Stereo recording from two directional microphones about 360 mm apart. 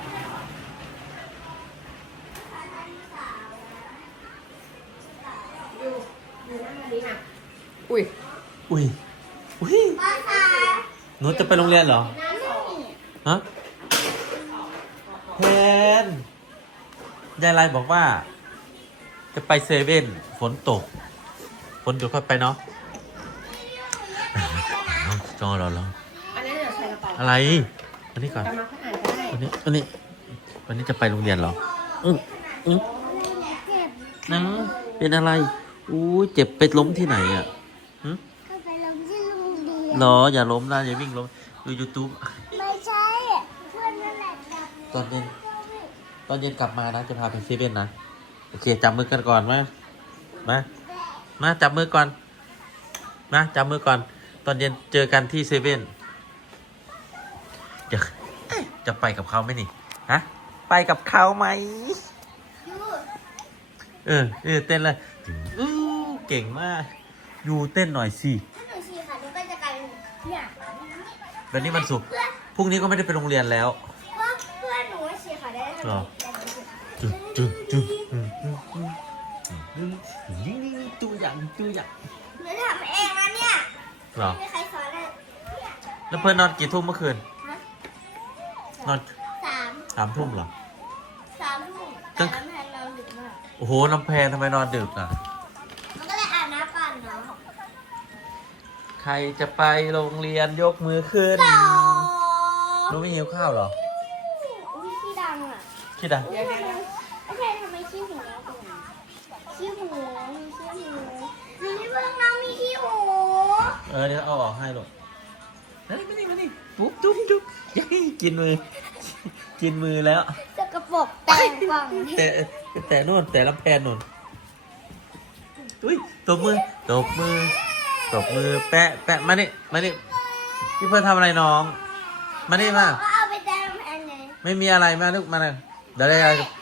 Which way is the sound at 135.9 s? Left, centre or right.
Centre.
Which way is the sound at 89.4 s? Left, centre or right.
Centre.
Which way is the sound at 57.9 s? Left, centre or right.
Centre.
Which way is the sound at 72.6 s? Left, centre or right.
Centre.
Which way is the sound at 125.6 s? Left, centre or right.
Right.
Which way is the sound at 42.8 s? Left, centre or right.
Centre.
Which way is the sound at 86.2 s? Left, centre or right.
Centre.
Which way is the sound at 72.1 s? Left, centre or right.
Centre.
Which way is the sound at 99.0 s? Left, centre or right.
Centre.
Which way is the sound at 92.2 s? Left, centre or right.
Centre.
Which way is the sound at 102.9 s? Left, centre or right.
Centre.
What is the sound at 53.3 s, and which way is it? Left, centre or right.
A man's voice, centre.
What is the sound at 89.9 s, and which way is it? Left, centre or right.
Speech, centre.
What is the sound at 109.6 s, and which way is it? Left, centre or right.
Children playing, centre.